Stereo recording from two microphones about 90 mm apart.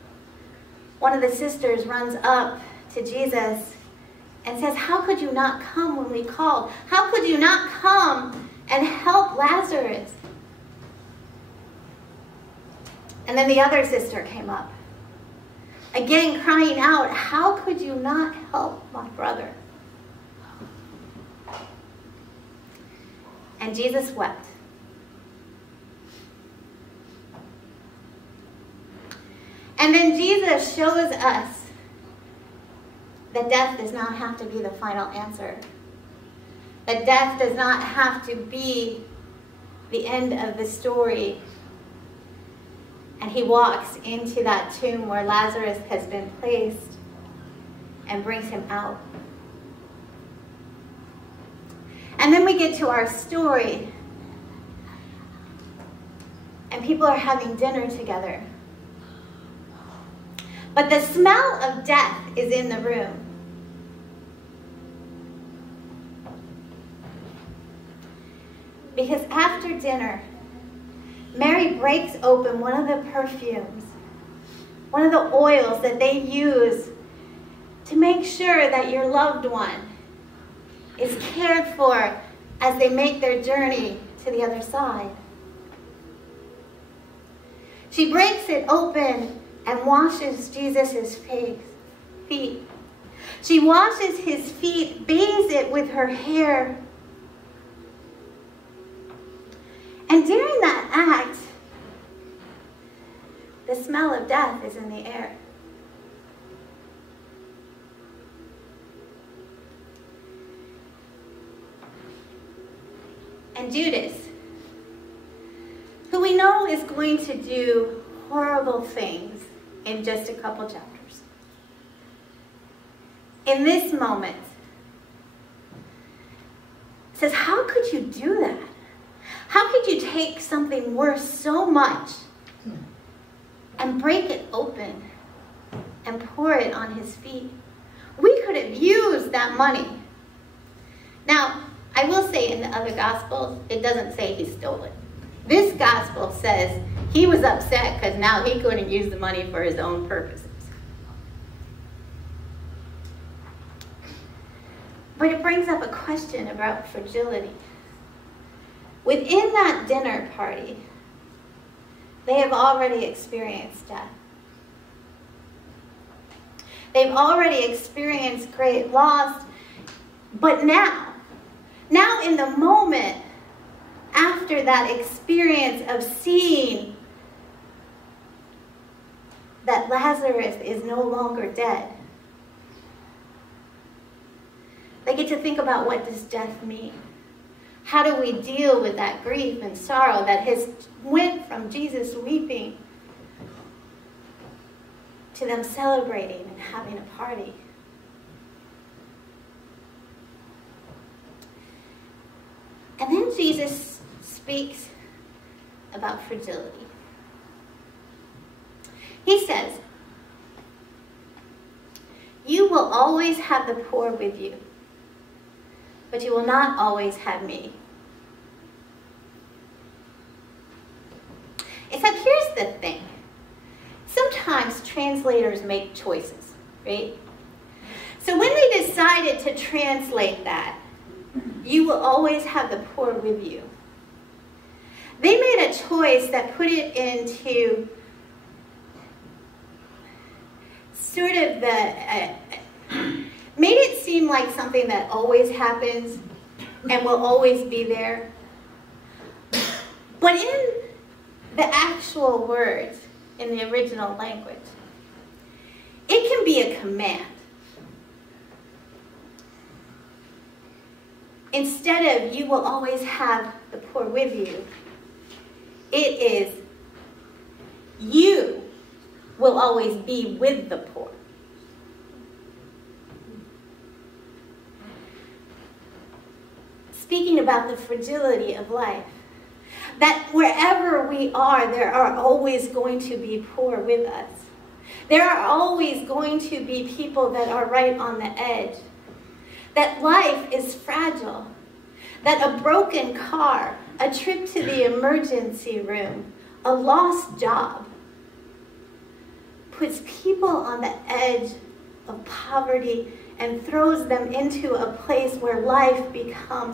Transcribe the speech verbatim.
One of the sisters runs up to Jesus and says, how could you not come when we called? How could you not come and help Lazarus? And then the other sister came up, again crying out, how could you not help my brother? And Jesus wept. And then Jesus shows us that death does not have to be the final answer. That death does not have to be the end of the story. And he walks into that tomb where Lazarus has been placed and brings him out. And then we get to our story. And people are having dinner together. But the smell of death is in the room. Because after dinner, Mary breaks open one of the perfumes, one of the oils that they use to make sure that your loved one is cared for as they make their journey to the other side. She breaks it open and washes Jesus' face, feet. She washes his feet, bathes it with her hair. And during that act, the smell of death is in the air. And Judas, who we know is going to do horrible things in just a couple chapters, in this moment, says, how could you do that? How could you take something worth so much and break it open and pour it on his feet? We could have used that money. Now, I will say in the other Gospels, it doesn't say he stole it. This Gospel says he was upset because now he couldn't use the money for his own purposes. But it brings up a question about fragility. Within that dinner party, they have already experienced death. They've already experienced great loss. But now, now in the moment, after that experience of seeing that Lazarus is no longer dead, they get to think about, what does death mean? How do we deal with that grief and sorrow that has went from Jesus weeping to them celebrating and having a party? And then Jesus speaks about fragility. He says, "You will always have the poor with you, but you will not always have me." Except here's the thing. Sometimes translators make choices, right? So when they decided to translate that, "You will always have the poor with you," they made a choice that put it into sort of the, uh, made it seem like something that always happens and will always be there. But in the actual words, in the original language, it can be a command. Instead of "you will always have the poor with you," it is "you will always be with the poor." Speaking about the fragility of life, that wherever we are, there are always going to be poor with us. There are always going to be people that are right on the edge. That life is fragile. That a broken car, a trip to the emergency room, a lost job, puts people on the edge of poverty and throws them into a place where life becomes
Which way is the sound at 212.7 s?
15° left (ahead or behind).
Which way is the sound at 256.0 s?
20° left (ahead or behind).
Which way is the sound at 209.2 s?
15° left (ahead or behind).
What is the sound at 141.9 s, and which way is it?
A woman's voice, 10° left (ahead or behind).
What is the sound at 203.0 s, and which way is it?
A woman's voice, 20° left (ahead or behind).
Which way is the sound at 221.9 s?
15° left (ahead or behind).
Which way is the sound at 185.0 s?
15° left (ahead or behind).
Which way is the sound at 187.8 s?
15° left (ahead or behind).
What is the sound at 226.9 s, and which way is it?
A woman's voice, 15° left (ahead or behind).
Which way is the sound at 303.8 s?
15° left (ahead or behind).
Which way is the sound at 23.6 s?
15° left (ahead or behind).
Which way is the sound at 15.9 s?
15° left (ahead or behind).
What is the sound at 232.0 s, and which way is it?
A woman's voice, 20° left (ahead or behind).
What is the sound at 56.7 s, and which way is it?
A woman's voice, 10° left (ahead or behind).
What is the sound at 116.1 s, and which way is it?
A woman's voice, 10° left (ahead or behind).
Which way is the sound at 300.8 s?
20° left (ahead or behind).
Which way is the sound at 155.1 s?
10° left (ahead or behind).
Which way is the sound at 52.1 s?
10° left (ahead or behind).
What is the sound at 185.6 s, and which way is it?
A woman's voice, 15° left (ahead or behind).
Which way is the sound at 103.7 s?
15° left (ahead or behind).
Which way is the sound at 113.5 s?
10° left (ahead or behind).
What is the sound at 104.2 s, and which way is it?
A woman's voice, 15° left (ahead or behind).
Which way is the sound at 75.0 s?
10° left (ahead or behind).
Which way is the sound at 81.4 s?
10° left (ahead or behind).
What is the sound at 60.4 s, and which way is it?
A woman's voice, 10° left (ahead or behind).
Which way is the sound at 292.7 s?
15° left (ahead or behind).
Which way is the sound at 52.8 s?
10° left (ahead or behind).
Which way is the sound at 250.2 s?
20° left (ahead or behind).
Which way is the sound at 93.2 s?
10° left (ahead or behind).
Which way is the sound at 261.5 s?
15° left (ahead or behind).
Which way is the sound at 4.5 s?
15° left (ahead or behind).